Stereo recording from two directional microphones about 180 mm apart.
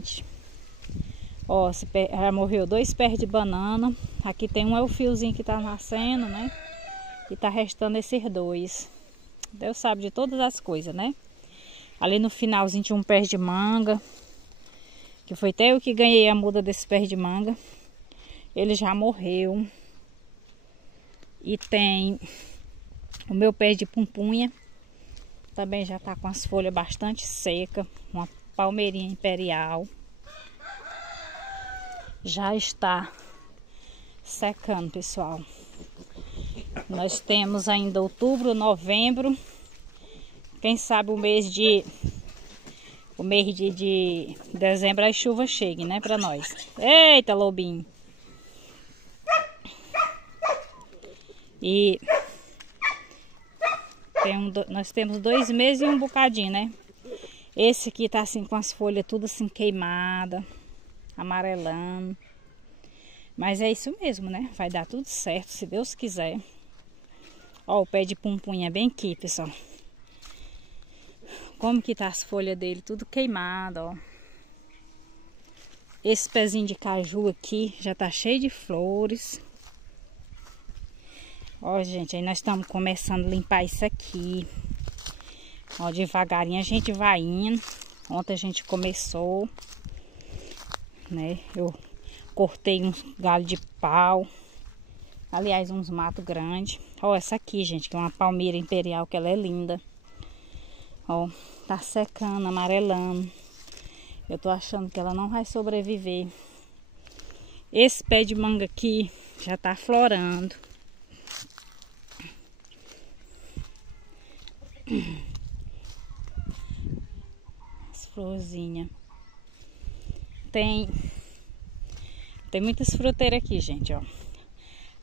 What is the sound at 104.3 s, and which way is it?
Speech, 45° right (ahead or behind).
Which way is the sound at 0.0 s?
45° right (ahead or behind).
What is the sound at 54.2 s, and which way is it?
Speech, 40° right (ahead or behind).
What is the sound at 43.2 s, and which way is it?
Speech, 40° right (ahead or behind).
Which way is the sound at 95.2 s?
45° right (ahead or behind).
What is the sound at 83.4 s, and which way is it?
Speech, 45° right (ahead or behind).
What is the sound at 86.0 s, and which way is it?
Speech, 35° right (ahead or behind).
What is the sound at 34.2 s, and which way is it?
Speech, 35° right (ahead or behind).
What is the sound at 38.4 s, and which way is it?
Speech, 35° right (ahead or behind).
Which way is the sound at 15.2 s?
25° right (ahead or behind).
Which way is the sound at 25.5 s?
45° right (ahead or behind).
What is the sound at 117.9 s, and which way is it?
Speech, 30° right (ahead or behind).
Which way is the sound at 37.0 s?
30° right (ahead or behind).